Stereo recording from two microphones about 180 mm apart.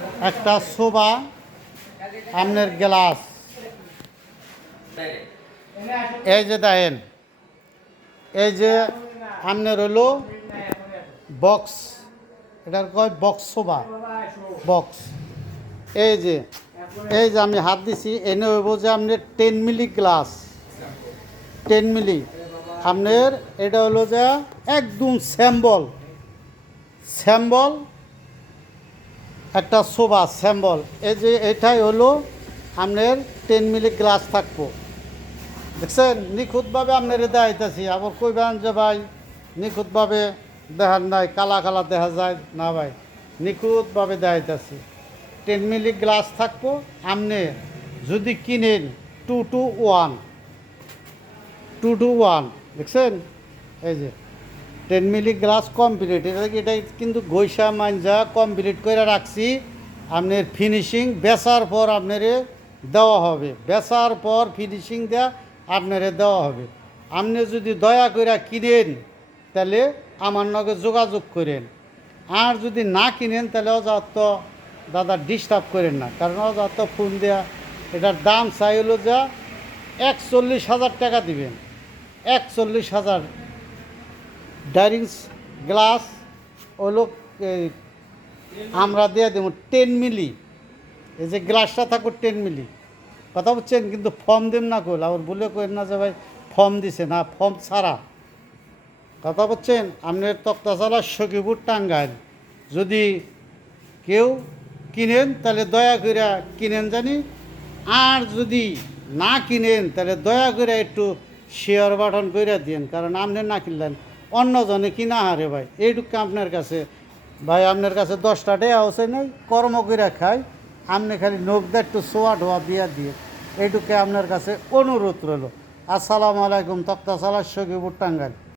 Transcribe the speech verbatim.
একটা সোবা আমনের গ্লাস এই যে দেখেন এই যে আমনের হলো বক্স এটার কয় বক্স সোবা বক্স এই যে এই যে আমি হাত দিছি এনে হইব যে আপনার ten milli glass ten milli আপনার এটা হলো যে একদম স্যাম্বল স্যাম্বল একটা সোবা স্যাম্বল এই যে এটাই হলো আপনার টেন মিলি গ্লাস থাকবো দেখছেন নিখুঁতভাবে আপনার দেখাইতেছি আবার কইবেন যে ভাই নিখুঁতভাবে দেখার নাই কালা কালা দেখা যায় না ভাই নিখুঁতভাবে দেখাইতেছি টেন মিলি গ্লাস থাকবো আপনি যদি কিনেন two two one two two one দেখছেন এই যে টেন মিলি গ্লাস কমপ্লিট এটা এটা কিন্তু ঘষা মাঞ্জা কমপ্লিট করে রাখছি আপনার ফিনিশিং বেচার পর আপনার দেওয়া হবে বেচার পর ফিনিশিং দেওয়া আপনার দেওয়া হবে আপনি যদি দয়া করে কিনেন তাহলে আমার নগে যোগাযোগ করেন আর যদি না কিনেন তাহলে অযথ দাদা ডিস্টার্ব করেন না কারণ অযথ ফোন দেওয়া এটার দাম চাই হলো যা একচল্লিশ হাজার টাকা দিবেন একচল্লিশ হাজার ডাইনিং গ্লাস হলো আমরা দিয়ে দেবো টেন মিলি এই যে গ্লাসটা থাকবো টেন মিলি কথা বলছেন কিন্তু ফর্ম দেব না করলে আবার বলে করেন না যে ভাই ফর্ম দিছে না ফর্ম ছাড়া কথা বলছেন আপনার তক্তাশালা সখীপুর টাঙ্গাইল যদি কেউ কিনেন তাহলে দয়া করে কিনেন জানি আর যদি না কিনেন তাহলে দয়া করে একটু শেয়ার বাটন করে দিন কারণ আপনি না কিনলেন অন্যজনে কিনা হারে ভাই এইটুকু আপনার কাছে ভাই আপনার কাছে দশটা টাকা হচ্ছে নেই কর্ম করে খাই আপনি খালি নখ দিয়ে একটু সোয়া ঢোয়া বিয়া দিয়ে এইটুকু আপনার কাছে অনুরোধ রইল আসসালামু আলাইকুম তক্তাশালা সখীপুর টাঙ্গাইল।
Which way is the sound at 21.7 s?
20° left (ahead or behind).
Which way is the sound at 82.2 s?
Centre (ahead or behind).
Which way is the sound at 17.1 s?
20° left (ahead or behind).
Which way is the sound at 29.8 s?
5° left (ahead or behind).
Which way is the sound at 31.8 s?
5° left (ahead or behind).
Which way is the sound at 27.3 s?
10° left (ahead or behind).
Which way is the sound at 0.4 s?
5° right (ahead or behind).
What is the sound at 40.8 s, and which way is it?
A woman's voice, 15° left (ahead or behind).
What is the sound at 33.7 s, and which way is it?
A woman's voice, 5° left (ahead or behind).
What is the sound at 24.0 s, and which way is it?
A woman's voice, 10° left (ahead or behind).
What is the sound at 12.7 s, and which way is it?
A man's voice, 45° left (ahead or behind).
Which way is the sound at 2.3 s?
5° right (ahead or behind).